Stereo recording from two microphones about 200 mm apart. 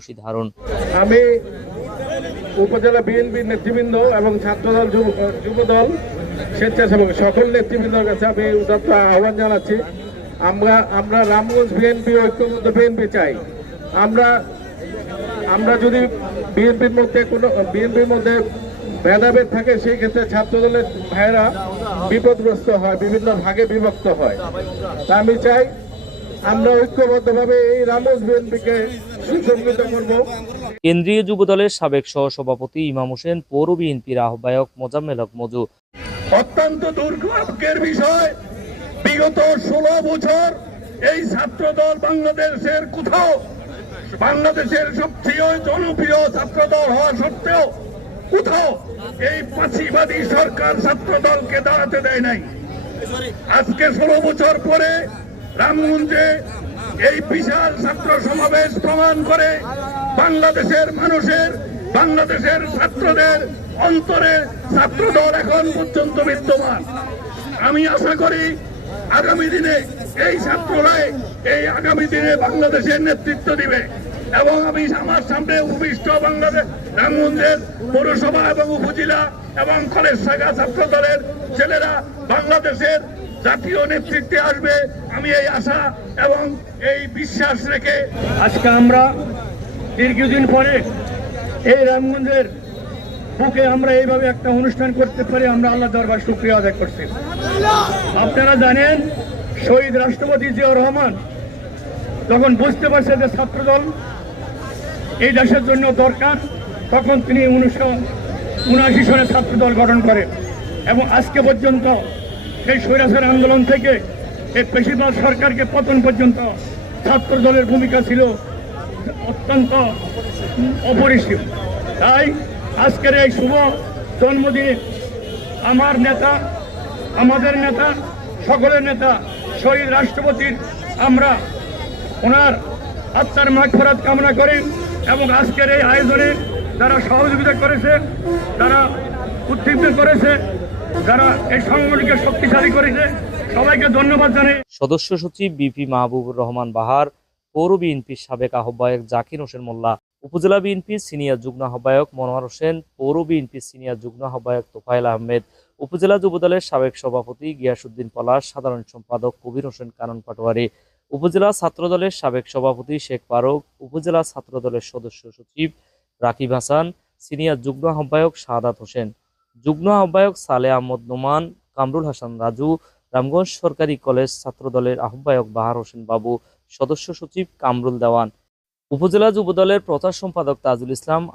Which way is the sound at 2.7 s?
65° right (ahead or behind).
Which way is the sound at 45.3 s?
70° right (ahead or behind).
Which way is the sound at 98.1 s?
60° right (ahead or behind).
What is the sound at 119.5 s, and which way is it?
A man's voice, 60° right (ahead or behind).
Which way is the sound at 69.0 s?
65° right (ahead or behind).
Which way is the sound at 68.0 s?
70° right (ahead or behind).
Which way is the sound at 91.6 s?
55° right (ahead or behind).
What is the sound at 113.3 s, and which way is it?
A man's voice, 60° right (ahead or behind).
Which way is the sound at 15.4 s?
65° right (ahead or behind).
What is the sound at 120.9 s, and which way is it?
A man's voice, 60° right (ahead or behind).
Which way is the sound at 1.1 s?
70° right (ahead or behind).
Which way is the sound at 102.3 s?
65° right (ahead or behind).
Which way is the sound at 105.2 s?
75° right (ahead or behind).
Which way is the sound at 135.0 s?
55° right (ahead or behind).